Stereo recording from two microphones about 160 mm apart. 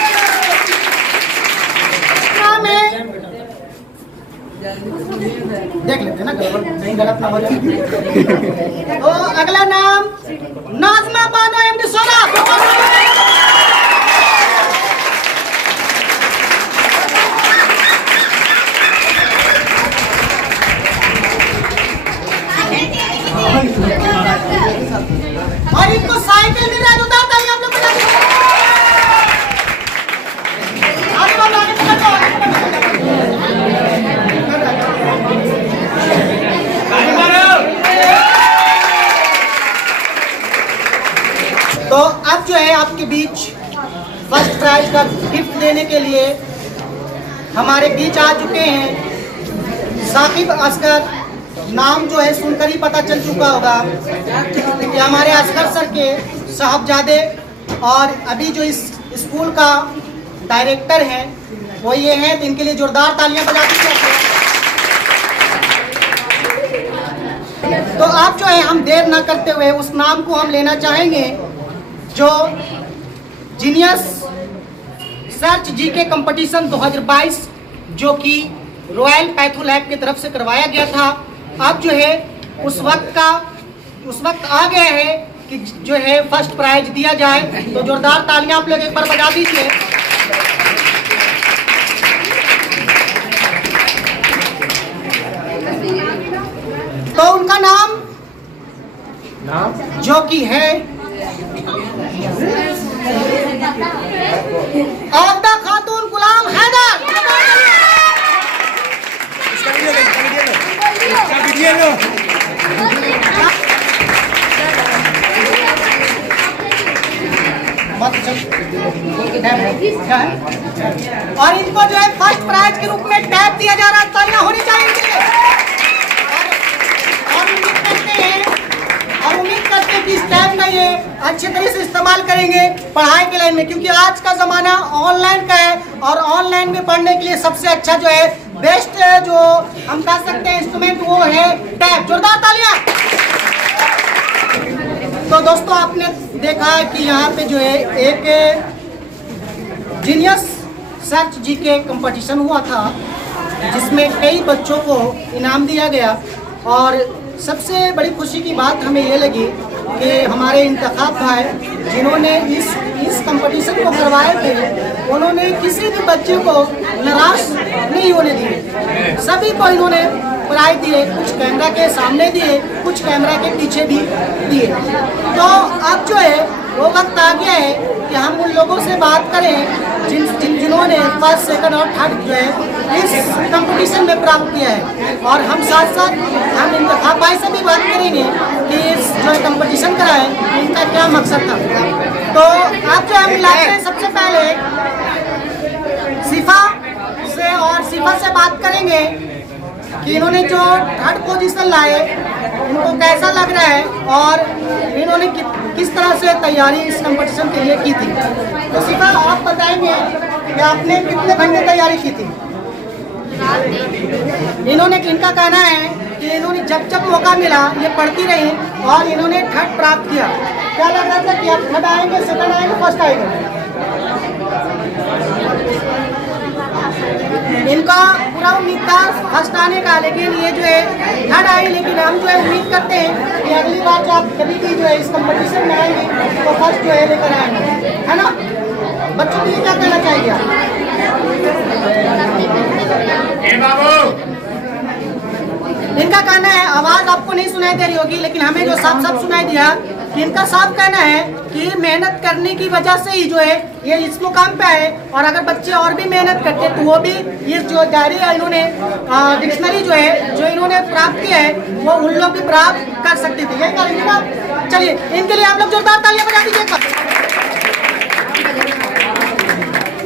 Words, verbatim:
देख लेते हैं ना, गड़बड़ नहीं गलत ना हो जाए। तो अगला नाम नाज़मा बानो एमडी सोना। और इनको साइकिल मिल रहा है, उतार ताली आप लोग बजा दीजिए। आगे बढ़ो, आगे बढ़ो। तो अब जो है आपके बीच फर्स्ट प्राइज का गिफ्ट देने के लिए हमारे बीच आ चुके हैं साकिब असगर। नाम जो है सुनकर ही पता चल चुका होगा कि हमारे असगर सर के साहबजादे और अभी जो इस स्कूल का डायरेक्टर हैं वो ये हैं। तो इनके लिए जोरदार तालियां बजा दीजिए। तो आप जो है हम देर ना करते हुए उस नाम को हम लेना चाहेंगे जो जीनियस सर्च जीके कंपटीशन दो हज़ार बाईस जो कि रॉयल पैथोलैब की तरफ से करवाया गया था। अब जो है उस वक्त का उस वक्त आ गया है कि जो है फर्स्ट प्राइज दिया जाए। तो जोरदार तालियां आप लोग एक बार बजा दीजिए। तो उनका नाम नाम जो कि है आबदा खातून गुलाम हैदर। और इनको जो है फर्स्ट प्राइज के रूप में टैग दिया जा रहा है। तालियां होनी चाहिए। और उम्मीद करते हैं और उम्मीद करते हैं कि इस टैग का ये अच्छे तरीके से इस्तेमाल करेंगे पढ़ाई के लाइन में, क्योंकि आज का ज़माना ऑनलाइन का है और ऑनलाइन में पढ़ने के लिए सबसे अच्छा जो है बेस्ट जो हम कह सकते हैं इंस्ट्रूमेंट वो है टैब। जोरदार तालियां। तो दोस्तों आपने देखा कि यहाँ पे जो है एक जीनियस सर्च जीके कंपटीशन हुआ था जिसमें कई बच्चों को इनाम दिया गया। और सबसे बड़ी खुशी की बात हमें ये लगी कि हमारे इंतखाब भाई जिन्होंने इस इस कंपटीशन को करवाए थे उन्होंने किसी भी बच्चे को निराश नहीं होने दिए। सभी को इन्होंने प्राइज दिए, कुछ कैमरा के सामने दिए, कुछ कैमरा के पीछे भी दिए। तो अब जो है वो वक्त आ गया है कि हम उन लोगों से बात करें जिन जिन जिन्होंने फर्स्ट सेकंड और थर्ड जो है इस कंपटीशन में प्राप्त किया है। और हम साथ साथ हम इंतखाब भाई से भी बात करेंगे कि इस जो कंपटीशन करा है इनका क्या मकसद था। तो आप जो हम मिलाते हैं सबसे पहले सिफा से और सिफा से बात करेंगे कि इन्होंने जो थर्ड पोजीशन लाए इनको कैसा लग रहा है और इन्होंने कि, किस तरह से तैयारी इस कंपटीशन के लिए की थी। तो सिफा आप बताएंगे कि आपने कितने घंटे तैयारी की थी। इन्होंने इनका कहना है कि इन्होंने जब जब मौका मिला ये पढ़ती रही और इन्होंने थर्ड प्राप्त किया। क्या लग रहा था कि आप थर्ड आएंगे, सेकंड आएंगे, फर्स्ट आएंगे? इनका पूरा उम्मीद था फर्स्ट आने का, लेकिन ये जो है थर्ड आई। लेकिन हम जो है उम्मीद करते हैं कि अगली बार जो आप कभी भी जो है इस कंपटीशन में आएंगे तो फर्स्ट जो है लेकर आएंगे, है ना। बच्चों के लिए क्या कहना चाहिए आप? इनका कहना है, आवाज आपको नहीं सुनाई दे रही होगी लेकिन हमें जो साफ साफ सुनाई दिया कि इनका साफ कहना है कि मेहनत करने की वजह से ही जो है ये इस मुकाम पे आए। और अगर बच्चे और भी मेहनत करते तो वो भी ये जो जारी है इन्होंने डिक्शनरी जो है जो इन्होंने प्राप्त किया है वो उन लोग भी प्राप्त कर सकते थे। यही करेंगे ना। चलिए इनके लिए आप लोग जोरदार तालियां बजा दीजिए।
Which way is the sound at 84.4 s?
Centre (ahead or behind).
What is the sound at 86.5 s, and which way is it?
A woman's voice, 5° left (ahead or behind).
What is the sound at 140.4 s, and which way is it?
A woman's voice, 20° right (ahead or behind).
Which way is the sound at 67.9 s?
10° right (ahead or behind).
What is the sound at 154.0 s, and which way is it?
A woman's voice, centre (ahead or behind).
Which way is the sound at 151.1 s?
Centre (ahead or behind).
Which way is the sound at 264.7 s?
5° right (ahead or behind).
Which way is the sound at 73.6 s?
5° right (ahead or behind).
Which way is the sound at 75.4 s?
5° left (ahead or behind).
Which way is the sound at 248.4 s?
Centre (ahead or behind).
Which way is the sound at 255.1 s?
5° right (ahead or behind).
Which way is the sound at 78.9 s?
Centre (ahead or behind).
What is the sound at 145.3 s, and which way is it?
A woman's voice, centre (ahead or behind).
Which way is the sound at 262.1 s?
5° right (ahead or behind).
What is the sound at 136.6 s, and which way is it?
A woman's voice, centre (ahead or behind).